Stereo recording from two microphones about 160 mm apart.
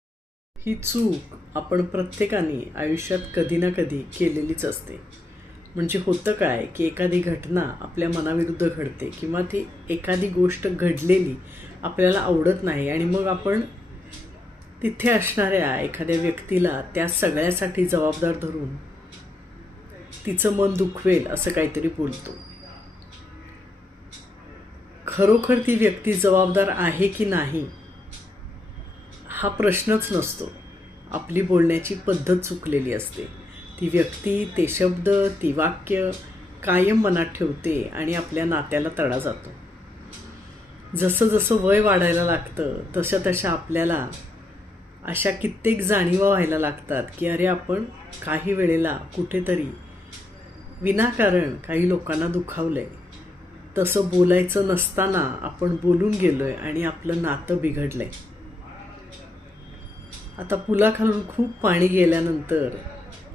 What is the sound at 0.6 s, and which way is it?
Speech, 15° right (ahead or behind).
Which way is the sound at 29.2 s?
15° right (ahead or behind).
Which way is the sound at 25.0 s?
15° right (ahead or behind).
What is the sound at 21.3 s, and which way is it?
Speech, 15° right (ahead or behind).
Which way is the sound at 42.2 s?
15° right (ahead or behind).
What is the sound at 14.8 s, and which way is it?
Speech, 15° right (ahead or behind).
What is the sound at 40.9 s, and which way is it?
Speech, 15° right (ahead or behind).